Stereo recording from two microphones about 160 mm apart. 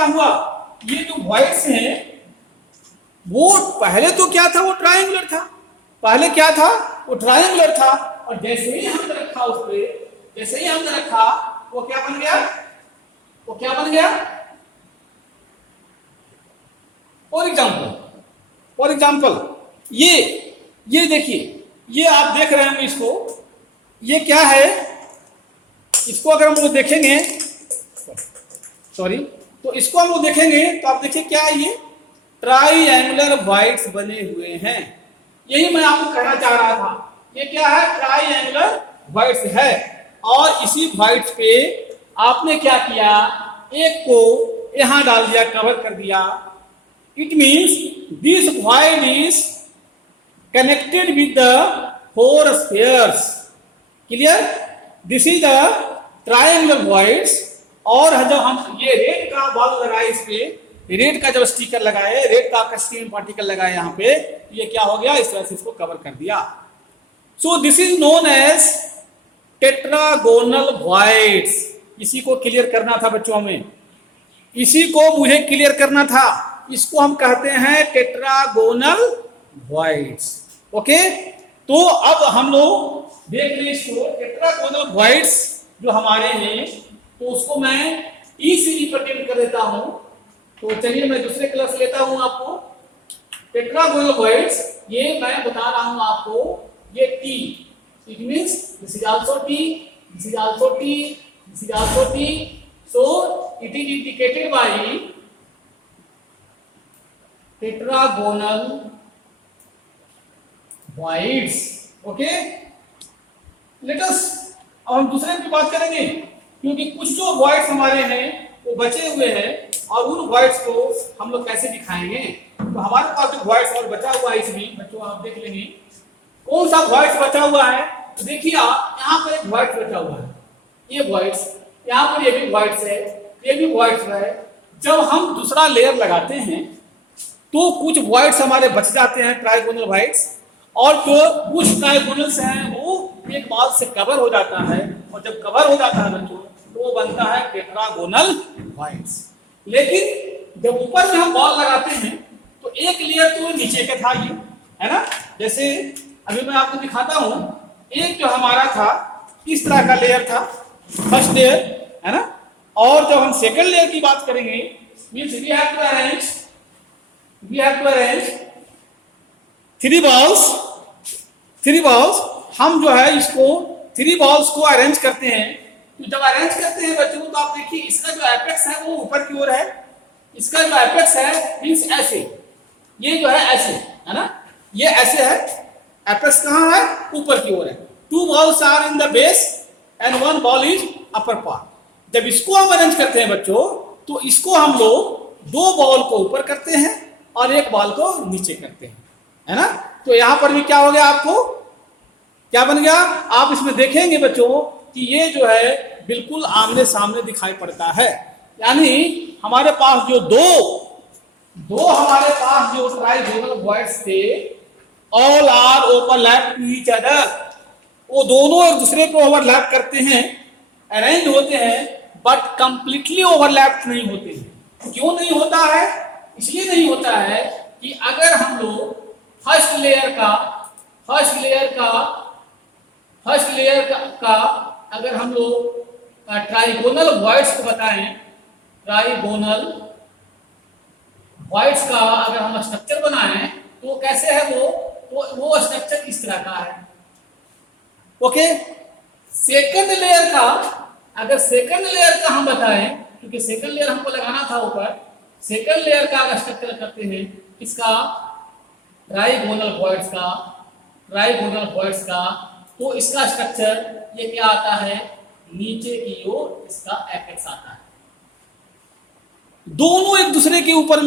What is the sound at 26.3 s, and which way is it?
Speech, 5° right (ahead or behind).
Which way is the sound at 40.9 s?
30° left (ahead or behind).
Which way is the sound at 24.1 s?
20° right (ahead or behind).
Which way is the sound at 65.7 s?
15° right (ahead or behind).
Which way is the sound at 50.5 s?
20° right (ahead or behind).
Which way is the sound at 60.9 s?
10° right (ahead or behind).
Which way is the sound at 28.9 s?
10° left (ahead or behind).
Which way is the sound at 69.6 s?
15° right (ahead or behind).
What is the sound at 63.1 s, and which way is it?
Speech, 10° right (ahead or behind).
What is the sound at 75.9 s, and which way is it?
A woman's voice, 15° left (ahead or behind).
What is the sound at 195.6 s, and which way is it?
A man's voice, 25° left (ahead or behind).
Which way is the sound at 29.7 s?
25° left (ahead or behind).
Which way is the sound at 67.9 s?
10° right (ahead or behind).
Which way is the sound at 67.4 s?
10° right (ahead or behind).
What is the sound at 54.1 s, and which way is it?
Speech, 20° right (ahead or behind).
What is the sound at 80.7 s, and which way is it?
A woman's voice, 20° left (ahead or behind).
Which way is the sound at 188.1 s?
25° left (ahead or behind).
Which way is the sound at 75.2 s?
Centre (ahead or behind).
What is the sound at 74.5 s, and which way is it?
A woman's voice, 10° left (ahead or behind).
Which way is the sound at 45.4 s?
25° right (ahead or behind).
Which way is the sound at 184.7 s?
25° left (ahead or behind).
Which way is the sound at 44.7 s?
10° right (ahead or behind).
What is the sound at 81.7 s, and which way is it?
Speech, 20° right (ahead or behind).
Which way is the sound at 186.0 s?
25° left (ahead or behind).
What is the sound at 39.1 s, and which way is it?
A man's voice, 20° left (ahead or behind).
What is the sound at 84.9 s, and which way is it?
Speech, 60° right (ahead or behind).